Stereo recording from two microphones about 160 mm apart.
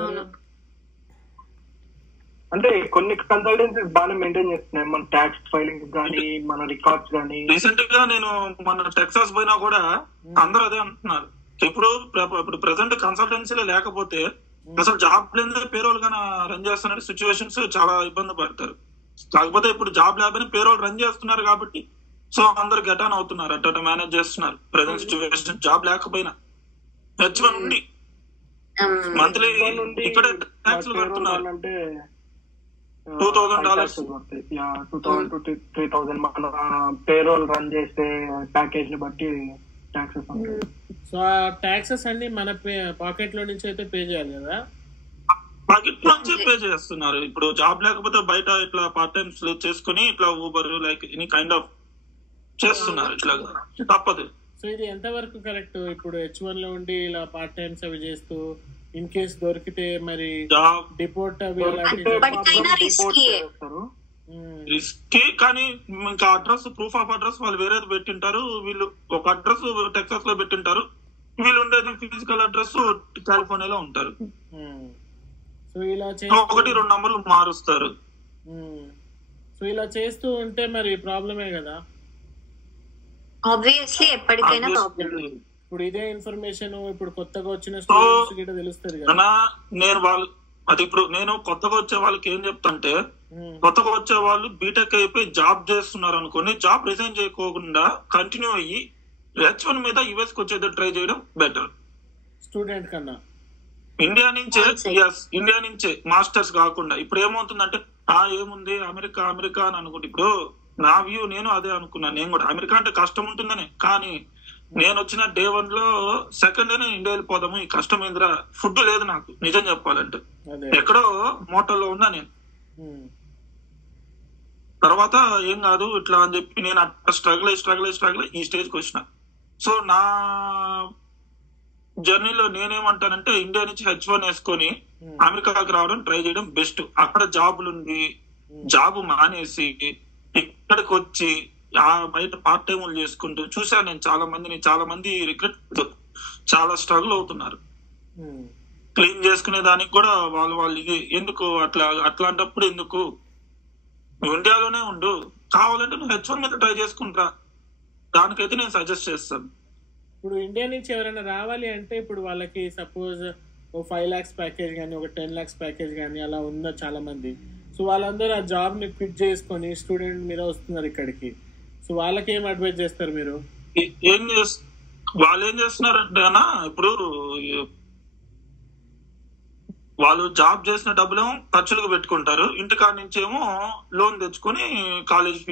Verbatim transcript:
అంటే కొన్ని కన్సల్టెన్సీస్ బాగా మెయింటైన్ చేస్తున్నాయి మన ట్యాక్స్ ఫైలింగ్ కానీ మన రికార్డ్స్ కానీ. రీసెంట్ గా నేను మన టెక్సాస్ పోయినా కూడా అందరూ అదే అంటున్నారు. ఇప్పుడు ఇప్పుడు ప్రెసెంట్ కన్సల్టెన్సీలో లేకపోతే అసలు జాబ్ లేని పేరోల్ గానీ రన్ చేస్తున్న సిచ్యువేషన్స్ చాలా ఇబ్బంది పడతారు. కాకపోతే ఇప్పుడు జాబ్ లేకపోయినా పేరోల్ రన్ చేస్తున్నారు కాబట్టి సో అందరు గెట్ ఆన్ అవుతున్నారు, అట్ట మేనేజ్ చేస్తున్నారు ప్రెసెంట్ సిచ్యువేషన్. జాబ్ లేకపోయినా హెచ్ వన్ నుండి మంత్లీ ఇక్కడే ట్యాక్స్ కడుతున్నారు two thousand dollars two thousand to three thousand మన పేరోల్ రన్ చేసే ప్యాకేజ్ ని బట్టి ట్యాక్సెస్. సో ఆ ట్యాక్సెస్ అన్ని మన పాకెట్ లో నుంచి అయితే పే చేయాలి కదా, పాకెట్ నుంచి పే చేస్తున్నారు. ఇప్పుడు జాబ్ లేకపోతే బయట ఇట్లా పార్ట్ టైమ్స్ చేసుకుని ఇట్లా Uber like any kind of చేస్తున్నారు, ఇట్లా తప్పదు. సో ఇది ఎంత వరకు కరెక్ట్? ఇప్పుడు హెచ్ వన్ లో ఉండి ఇలా పార్ట్ టైమ్స్ అవి చేస్తూ ఇన్ కేస్ దొరికితే మరి డిపోర్ట్ అవి రిస్కీ. కానీ ఇంకా అడ్రస్ ప్రూఫ్ ఆఫ్ అడ్రస్ వాళ్ళు వేరేది పెట్టింటారు, వీళ్ళు ఒక అడ్రస్ టెక్సాస్ లో పెట్టింటారు, వీళ్ళు ఉండేది ఫిజికల్ అడ్రస్ కాలిఫోర్నియాలో ఉంటారు. సో ఇలా ఒకటి రెండు నంబర్లు మారుస్తారు. సో ఇలా చేస్తూ ఉంటే మరి ప్రాబ్లమే కదా. ఆబ్వియస్లీ ఎప్పటికైనా ప్రాబ్లం. ఇప్పుడు ఇదే ఇన్ఫర్మేషన్ ఇప్పుడు కొత్తగా వచ్చిన స్టూడెంట్స్ కి తెలుస్తుంది కదా. నేను వాళ్ళు అది ఇప్పుడు నేను కొత్తగా వచ్చే వాళ్ళకి ఏం చెప్తాంటే, కొత్తగా వచ్చే వాళ్ళు బీటెక్ అయిపోయి జాబ్ చేస్తున్నారు అనుకోని జాబ్ రిజైన్ చేయకోకుండా కంటిన్యూ అయ్యి హెచ్ వన్ మీద యుఎస్ కి వచ్చేది ట్రై చేయడం బెటర్ స్టూడెంట్ కన్నా. ఇండియా నుంచే ఎస్ ఇండియా నుంచే మాస్టర్స్ కాకుండా. ఇప్పుడు ఏమవుతుందంటే ఆ ఏముంది అమెరికా అమెరికా అని అనుకుంటే, ఇప్పుడు నా వ్యూ నేను అదే అనుకున్నాను. నేను కూడా అమెరికా అంటే కష్టం ఉంటుందని, కానీ నేను వచ్చిన డే వన్ లో సెకండ్ డే ఇండియా వెళ్ళిపోదాము, ఈ కష్టం ఏందిరా, ఫుడ్ లేదు నాకు నిజం చెప్పాలంటే, ఎక్కడో మోటల్లో ఉన్నా నేను. తర్వాత ఏం కాదు ఇట్లా అని చెప్పి నేను అట్లా స్ట్రగుల్ అయ్యి స్ట్రగుల్ అయ్యి స్ట్రగుల్ ఈ స్టేజ్కి వచ్చిన. సో నా జర్నీలో నేనేమంటానంటే ఇండియా నుంచి హెచ్ వన్ వేసుకొని అమెరికాకి రావడం ట్రై చేయడం బెస్ట్. అక్కడ జాబులు ఉంది, జాబ్ మానేసి ఇక్కడికి వచ్చి ఆ బయట పార్ట్ టైములు చేసుకుంటూ చూసాను నేను చాలా మందిని. చాలా మంది రిగ్రెట్ చాలా స్ట్రగుల్ అవుతున్నారు. క్లీన్ చేసుకునే దానికి కూడా వాళ్ళు వాళ్ళు ఇది ఎందుకు అట్లా అట్లాంటప్పుడు ఎందుకు ఇండియాలోనే ఉండు, కావాలంటే నువ్వు హెచ్ వన్ మీద ట్రై చేసుకుంటా, దానికైతే నేను సజెస్ట్ చేస్తాను. ఇప్పుడు ఇండియా నుంచి ఎవరైనా రావాలి అంటే ఇప్పుడు వాళ్ళకి సపోజ్ ఓ ఫైవ్ లాక్స్ ప్యాకేజ్ కానీ ఒక టెన్ లాక్స్ ప్యాకేజ్ కానీ అలా ఉందా చాలా మంది. సో వాళ్ళందరూ ఆ జాబ్ ని క్విట్ చేసుకొని స్టూడెంట్ మీద వస్తున్నారు ఇక్కడికి. సో వాళ్ళకి ఏం అడ్వైజ్ చేస్తారు మీరు? ఏం చేస్తారు వాళ్ళు ఏం చేస్తున్నారంటే అన్న, ఇప్పుడు వాళ్ళు జాబ్ చేసిన డబ్బులేమో ఖర్చులకు పెట్టుకుంటారు, ఇంటికాడ నుంచి ఏమో లోన్ తెచ్చుకొని కాలేజ్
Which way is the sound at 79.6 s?
55° left (ahead or behind).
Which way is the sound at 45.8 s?
50° left (ahead or behind).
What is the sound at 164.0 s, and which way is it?
A man's voice, 50° left (ahead or behind).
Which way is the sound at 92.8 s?
50° left (ahead or behind).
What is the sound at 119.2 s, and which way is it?
Speech, 50° left (ahead or behind).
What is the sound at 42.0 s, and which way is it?
Speech, 55° left (ahead or behind).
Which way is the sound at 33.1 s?
5° left (ahead or behind).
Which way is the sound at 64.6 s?
50° left (ahead or behind).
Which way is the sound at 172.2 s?
50° left (ahead or behind).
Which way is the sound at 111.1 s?
50° left (ahead or behind).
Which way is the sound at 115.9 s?
50° left (ahead or behind).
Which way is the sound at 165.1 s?
50° left (ahead or behind).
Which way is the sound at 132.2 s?
50° left (ahead or behind).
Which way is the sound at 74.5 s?
20° right (ahead or behind).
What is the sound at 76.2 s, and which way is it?
Speech, 50° left (ahead or behind).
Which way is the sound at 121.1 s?
15° right (ahead or behind).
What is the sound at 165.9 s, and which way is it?
Speech, 20° right (ahead or behind).